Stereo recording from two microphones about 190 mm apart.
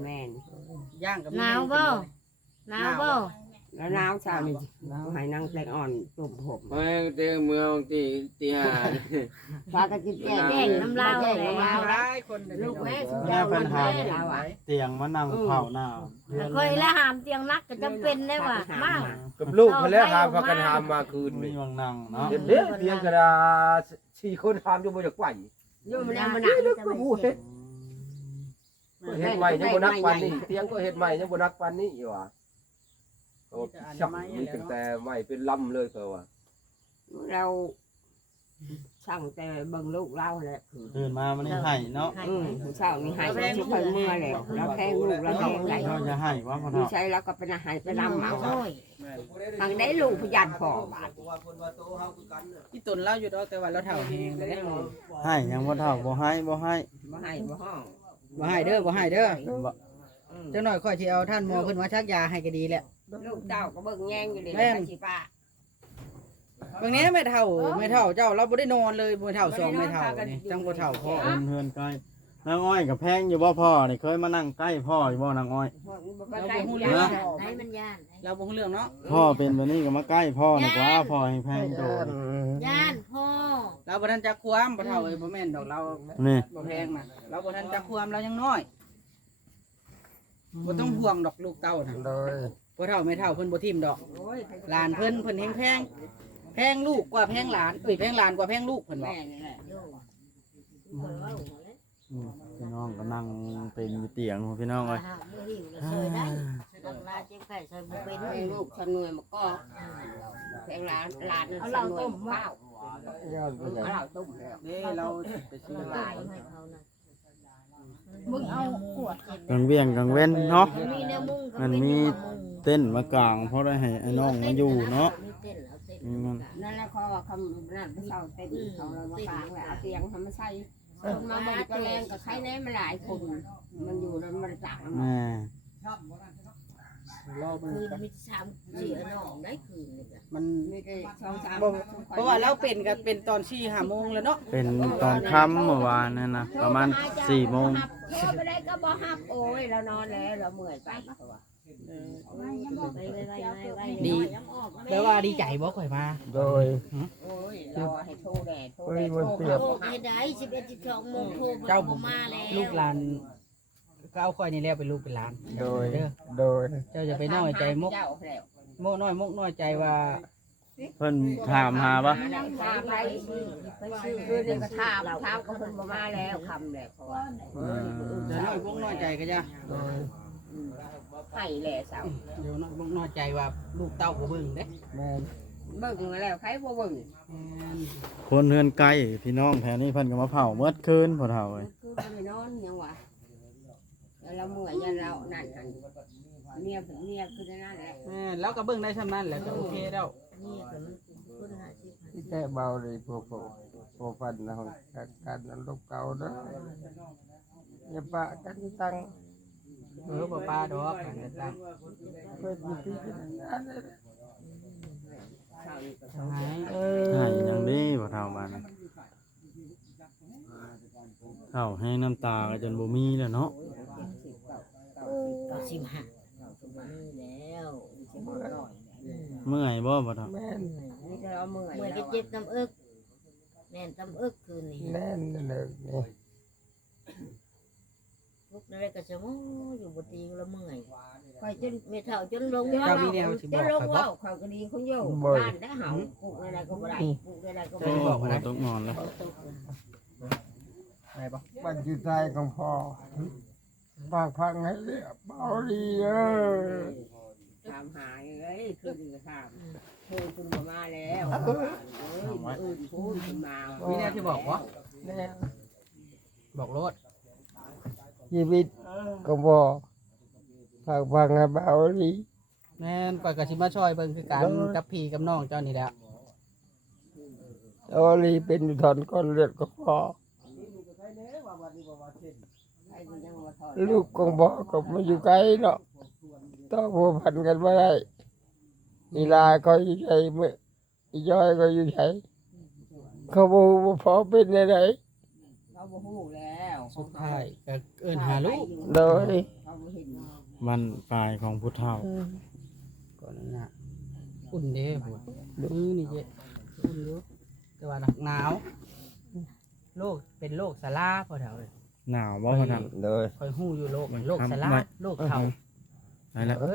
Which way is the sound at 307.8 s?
20° right (ahead or behind).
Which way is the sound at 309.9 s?
15° right (ahead or behind).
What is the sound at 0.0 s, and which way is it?
Speech, 40° left (ahead or behind).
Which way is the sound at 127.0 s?
60° left (ahead or behind).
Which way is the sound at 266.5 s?
30° right (ahead or behind).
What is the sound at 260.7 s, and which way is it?
Speech, 60° left (ahead or behind).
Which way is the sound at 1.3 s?
10° left (ahead or behind).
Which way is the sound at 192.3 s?
60° left (ahead or behind).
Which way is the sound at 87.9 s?
20° left (ahead or behind).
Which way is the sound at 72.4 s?
20° left (ahead or behind).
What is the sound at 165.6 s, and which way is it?
Speech, centre (ahead or behind).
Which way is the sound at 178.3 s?
40° right (ahead or behind).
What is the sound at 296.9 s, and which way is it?
Speech, 35° right (ahead or behind).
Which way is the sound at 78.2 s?
50° right (ahead or behind).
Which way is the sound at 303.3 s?
25° right (ahead or behind).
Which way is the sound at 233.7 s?
60° left (ahead or behind).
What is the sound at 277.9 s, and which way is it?
Speech, 15° right (ahead or behind).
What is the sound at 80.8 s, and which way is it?
Speech, 30° left (ahead or behind).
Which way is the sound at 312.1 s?
55° left (ahead or behind).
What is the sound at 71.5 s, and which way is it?
Speech, 35° left (ahead or behind).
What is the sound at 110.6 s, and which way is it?
A woman's voice, 40° right (ahead or behind).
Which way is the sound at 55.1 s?
15° left (ahead or behind).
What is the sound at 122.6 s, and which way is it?
Speech, 20° left (ahead or behind).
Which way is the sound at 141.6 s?
40° right (ahead or behind).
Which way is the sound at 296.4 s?
40° left (ahead or behind).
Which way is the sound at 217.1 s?
25° left (ahead or behind).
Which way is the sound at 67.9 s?
45° right (ahead or behind).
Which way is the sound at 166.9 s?
45° right (ahead or behind).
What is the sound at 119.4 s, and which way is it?
Speech, 35° left (ahead or behind).